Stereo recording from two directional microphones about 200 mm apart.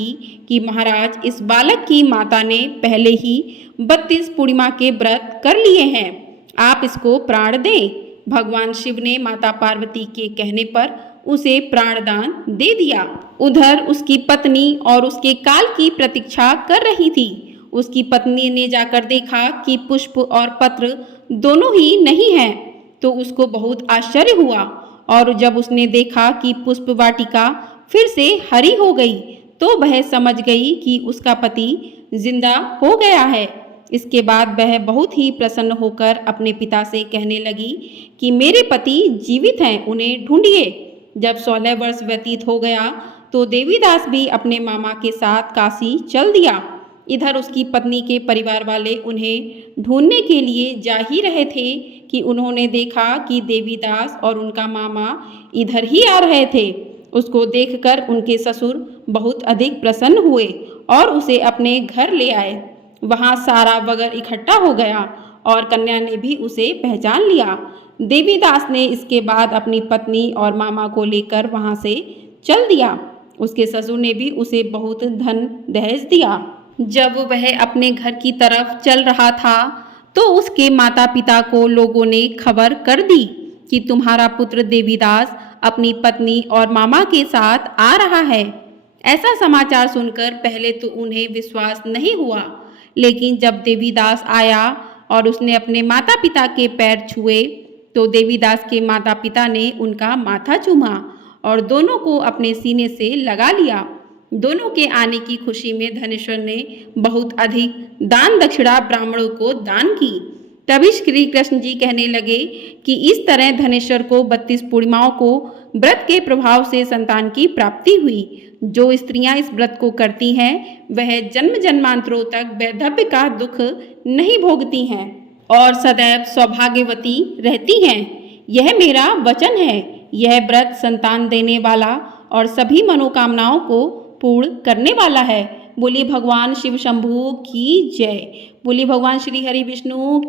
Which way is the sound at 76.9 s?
40° right (ahead or behind).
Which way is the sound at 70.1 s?
30° right (ahead or behind).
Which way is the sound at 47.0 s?
35° right (ahead or behind).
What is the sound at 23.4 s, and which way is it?
Speech, 40° right (ahead or behind).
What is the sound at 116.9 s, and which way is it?
A woman's voice, 45° right (ahead or behind).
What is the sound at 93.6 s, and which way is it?
A woman's voice, 40° right (ahead or behind).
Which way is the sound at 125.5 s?
35° right (ahead or behind).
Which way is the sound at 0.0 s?
35° right (ahead or behind).